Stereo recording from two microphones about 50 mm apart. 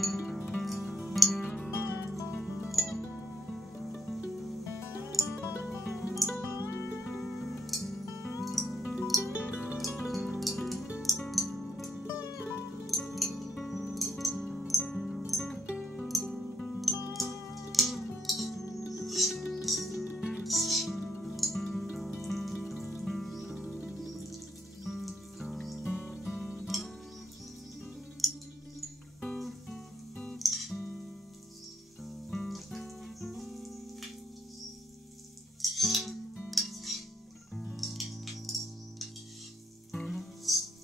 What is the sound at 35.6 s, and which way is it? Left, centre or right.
Music, centre.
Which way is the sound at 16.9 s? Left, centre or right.
Centre.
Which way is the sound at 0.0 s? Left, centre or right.
Centre.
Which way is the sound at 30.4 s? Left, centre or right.
Centre.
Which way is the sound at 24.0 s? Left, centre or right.
Centre.